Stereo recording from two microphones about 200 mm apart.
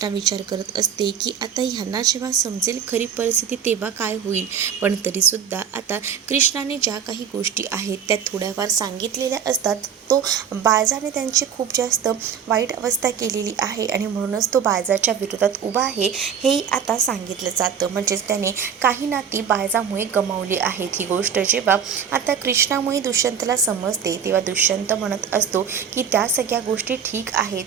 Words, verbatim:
विचार करत असते की आता ह्यांना जेव्हा समजेल खरी परिस्थिती तेव्हा काय होईल. पण तरीसुद्धा आता कृष्णाने ज्या काही गोष्टी आहेत त्या थोड्याफार सांगितलेल्या असतात. तो बाळजाने त्यांची खूप जास्त वाईट अवस्था केलेली आहे आणि म्हणूनच तो बाळजाच्या विरोधात उभा आहे हे आता सांगितलं जातं. म्हणजेच त्याने काही नाती बाळजामुळे गमावली आहेत. ही गोष्ट जेव्हा आता कृष्णामुळे दुष्यंतला समजते तेव्हा दुष्यंत म्हणत असतो की त्या सगळ्या गोष्टी ठीक आहेत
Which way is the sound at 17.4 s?
20° right (ahead or behind).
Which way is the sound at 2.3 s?
Centre (ahead or behind).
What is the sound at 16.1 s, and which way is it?
A woman's voice, centre (ahead or behind).